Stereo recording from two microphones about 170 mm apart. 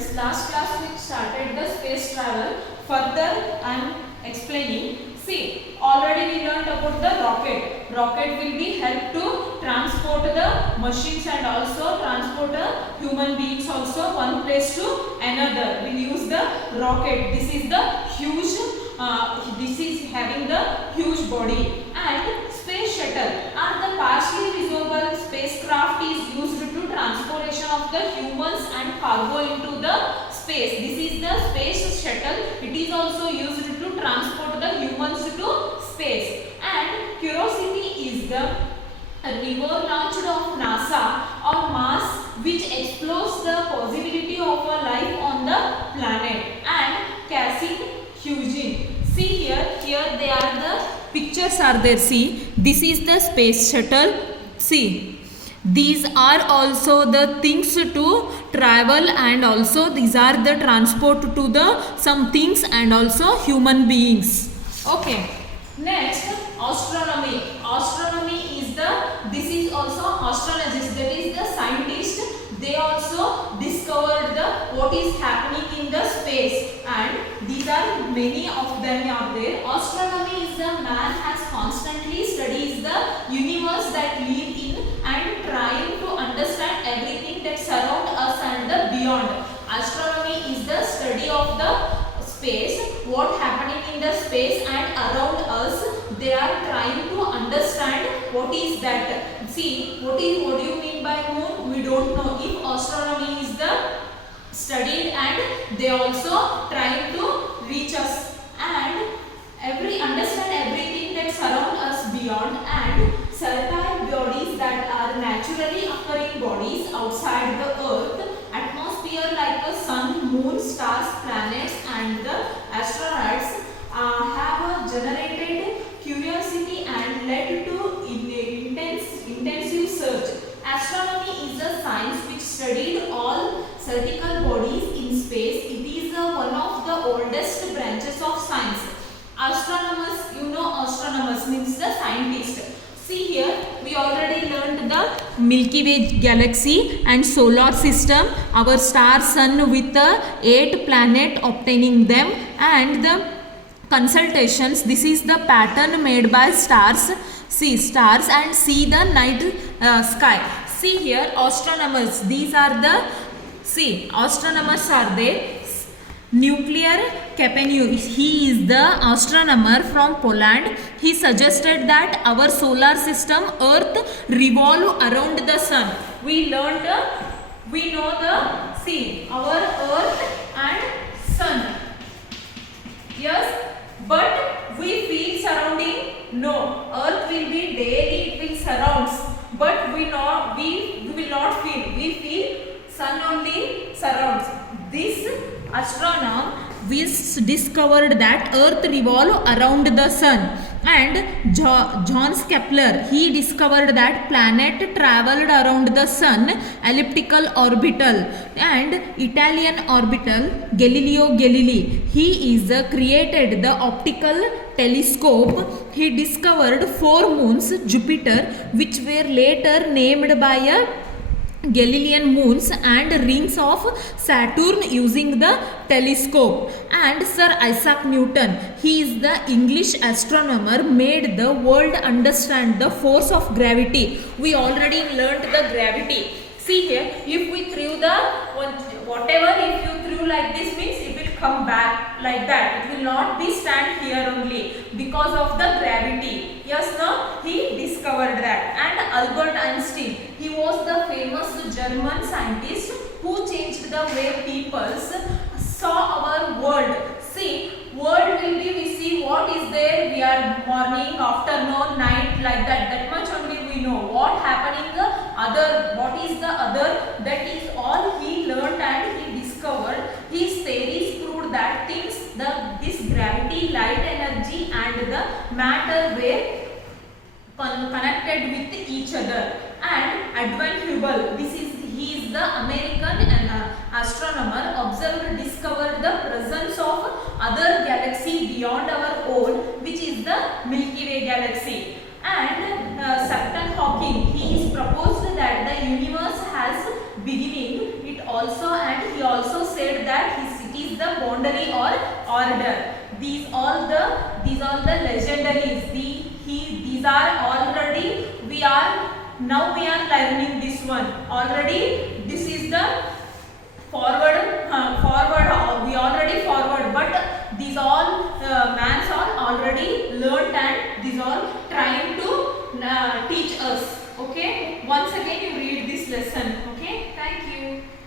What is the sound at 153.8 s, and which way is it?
A woman's voice, 85° right.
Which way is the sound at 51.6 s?
75° right (ahead or behind).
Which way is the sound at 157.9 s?
75° right (ahead or behind).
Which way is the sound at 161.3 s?
60° right (ahead or behind).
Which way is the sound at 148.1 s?
80° right.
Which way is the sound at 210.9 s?
60° right (ahead or behind).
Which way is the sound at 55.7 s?
90° right.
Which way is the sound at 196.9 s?
70° right (ahead or behind).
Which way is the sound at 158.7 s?
90° right.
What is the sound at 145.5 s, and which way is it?
A woman's voice, 80° right.